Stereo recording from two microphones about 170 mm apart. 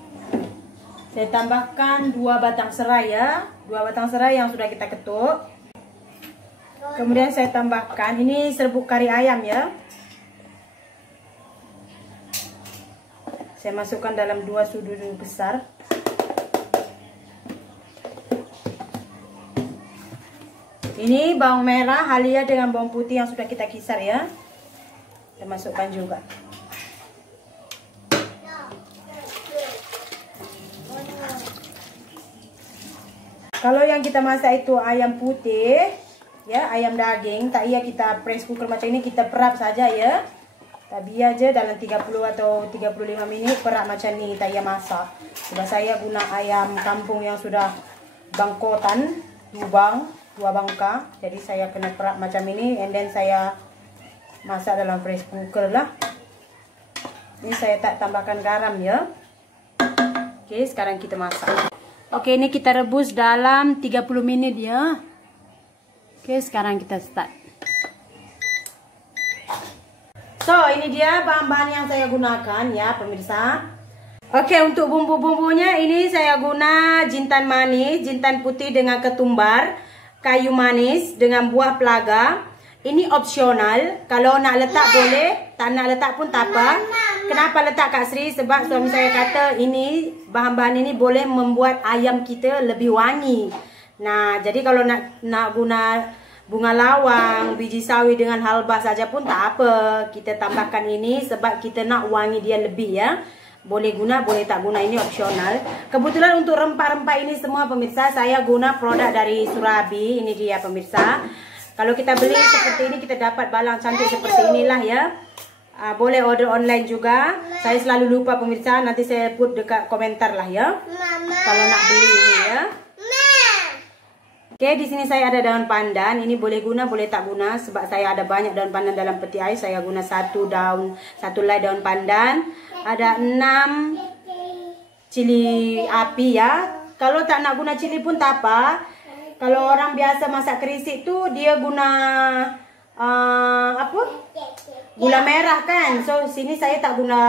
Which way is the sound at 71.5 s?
25° left (ahead or behind).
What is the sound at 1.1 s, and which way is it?
A woman's voice, 40° left (ahead or behind).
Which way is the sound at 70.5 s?
Centre (ahead or behind).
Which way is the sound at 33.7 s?
15° left (ahead or behind).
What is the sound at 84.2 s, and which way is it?
A woman's voice, centre (ahead or behind).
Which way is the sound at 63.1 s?
5° left (ahead or behind).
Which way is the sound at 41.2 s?
15° left (ahead or behind).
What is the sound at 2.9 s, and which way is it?
A woman's voice, 15° left (ahead or behind).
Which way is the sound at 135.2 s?
Centre (ahead or behind).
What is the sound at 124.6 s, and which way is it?
A woman's voice, centre (ahead or behind).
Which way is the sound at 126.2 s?
Centre (ahead or behind).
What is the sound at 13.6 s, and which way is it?
A woman's voice, 10° left (ahead or behind).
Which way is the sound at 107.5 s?
15° left (ahead or behind).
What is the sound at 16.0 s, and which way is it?
Music, 15° left (ahead or behind).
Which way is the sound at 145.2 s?
Centre (ahead or behind).